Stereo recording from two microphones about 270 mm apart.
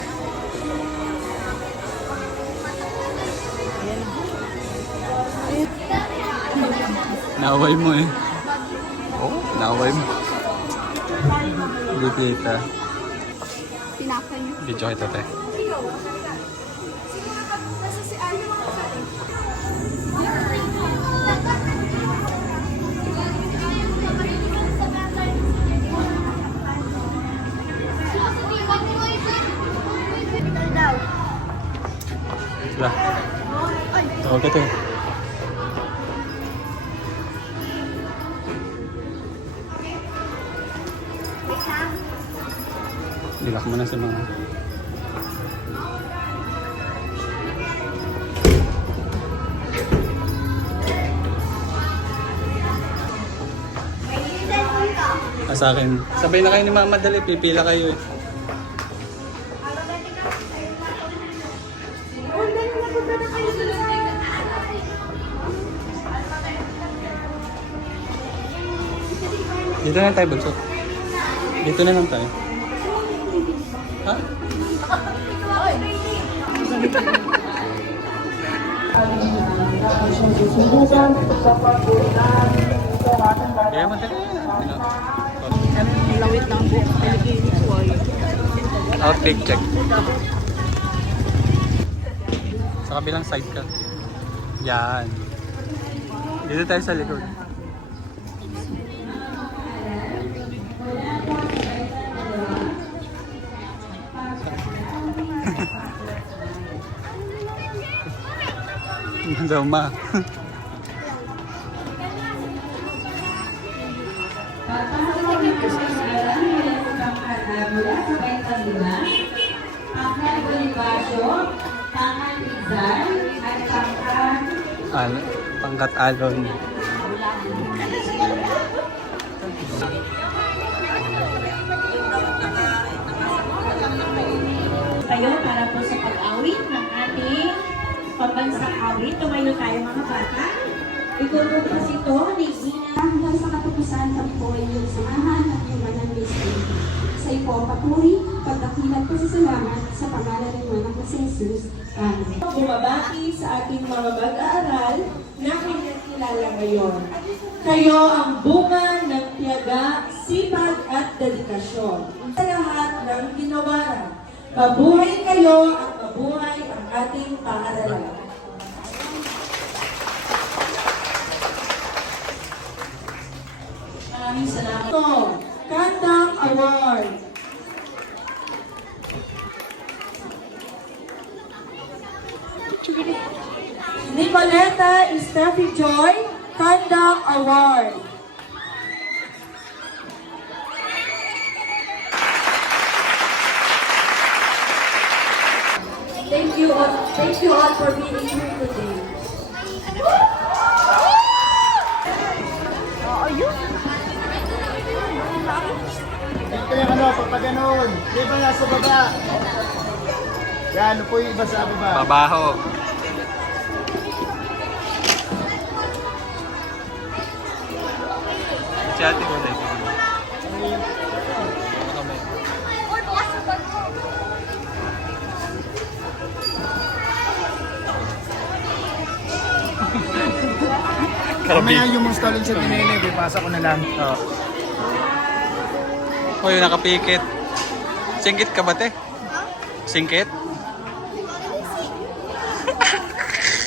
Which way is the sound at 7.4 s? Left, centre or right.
Centre.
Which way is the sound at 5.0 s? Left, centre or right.
Centre.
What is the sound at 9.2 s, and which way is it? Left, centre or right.
Music, centre.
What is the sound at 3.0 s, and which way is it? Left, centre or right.
Music, centre.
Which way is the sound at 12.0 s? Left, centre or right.
Centre.